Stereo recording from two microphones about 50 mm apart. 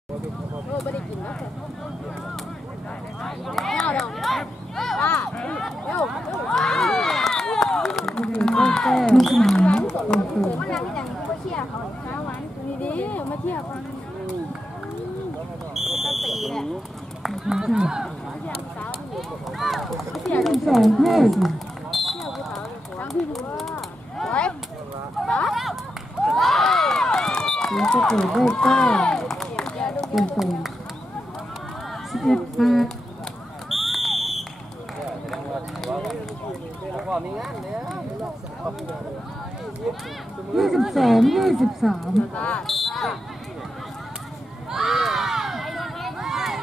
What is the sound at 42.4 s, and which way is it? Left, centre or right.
Fire alarm, left.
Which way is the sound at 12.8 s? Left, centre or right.
Left.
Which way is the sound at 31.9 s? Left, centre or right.
Centre.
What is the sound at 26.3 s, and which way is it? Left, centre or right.
Run, centre.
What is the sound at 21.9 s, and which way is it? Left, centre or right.
Basketball bounce, centre.